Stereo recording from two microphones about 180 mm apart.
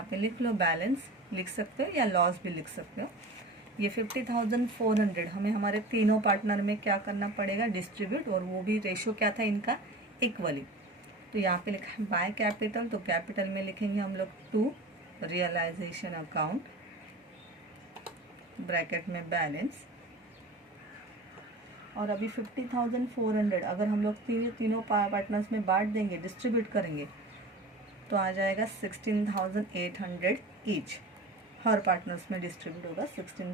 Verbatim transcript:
पे लिख लो बैलेंस लिख सकते हो या लॉस भी लिख सकते हो। ये फिफ्टी थाउजेंड फोर हंड्रेड हमें हमारे तीनों पार्टनर में क्या करना पड़ेगा, डिस्ट्रीब्यूट, और वो भी रेशो क्या था इनका, इक्वली। तो यहाँ पे लिखा है बाय कैपिटल, तो कैपिटल में लिखेंगे हम लोग टू रियलाइजेशन अकाउंट ब्रैकेट में बैलेंस। और अभी फिफ्टी थाउजेंड फोर हंड्रेड अगर हम लोग तीन तीनों पार्टनर्स में बांट देंगे, डिस्ट्रीब्यूट करेंगे, तो आ जाएगा sixteen thousand eight hundred each. हर पार्टनर्स में डिस्ट्रीब्यूट होगा सिक्सटीन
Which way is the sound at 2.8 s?
55° right (ahead or behind).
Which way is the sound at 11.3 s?
65° right (ahead or behind).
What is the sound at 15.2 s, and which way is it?
Speech, 75° right (ahead or behind).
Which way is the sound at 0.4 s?
80° right.